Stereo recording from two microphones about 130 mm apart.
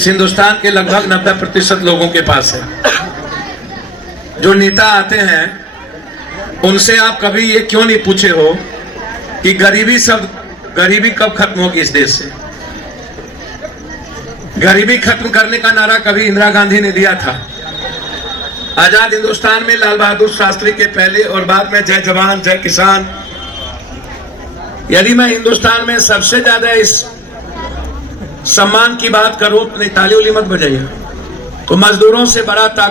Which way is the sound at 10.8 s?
25° left (ahead or behind).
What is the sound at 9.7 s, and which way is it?
A man's voice, 45° left (ahead or behind).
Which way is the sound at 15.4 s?
15° left (ahead or behind).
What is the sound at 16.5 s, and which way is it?
A man's voice, 15° left (ahead or behind).